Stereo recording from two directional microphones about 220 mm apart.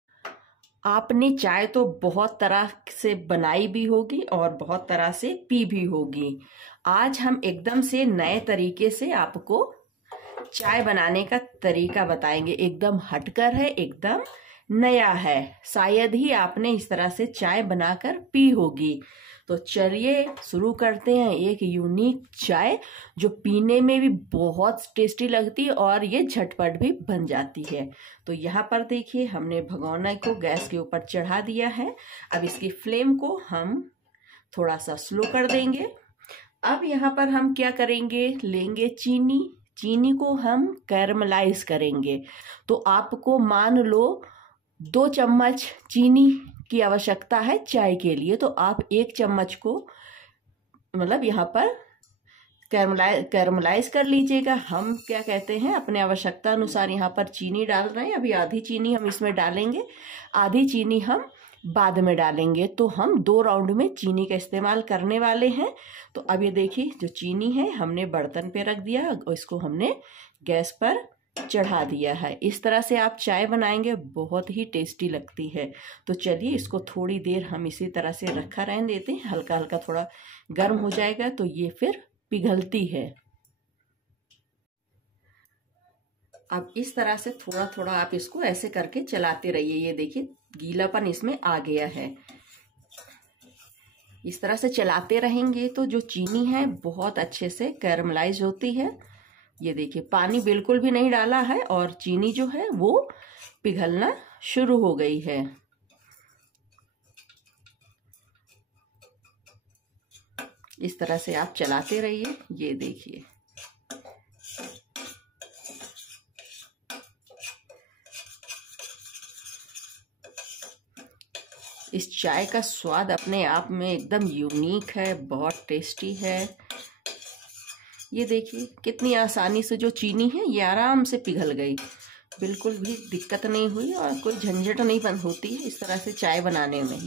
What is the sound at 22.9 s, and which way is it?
Speech, 35° right (ahead or behind).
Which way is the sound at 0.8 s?
40° right (ahead or behind).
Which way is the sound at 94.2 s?
45° right (ahead or behind).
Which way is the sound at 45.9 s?
35° right (ahead or behind).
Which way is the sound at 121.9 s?
35° right (ahead or behind).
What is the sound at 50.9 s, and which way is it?
A woman's voice, 30° right (ahead or behind).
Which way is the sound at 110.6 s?
40° right (ahead or behind).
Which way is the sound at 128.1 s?
40° right (ahead or behind).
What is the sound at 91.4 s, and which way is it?
Speech, 40° right (ahead or behind).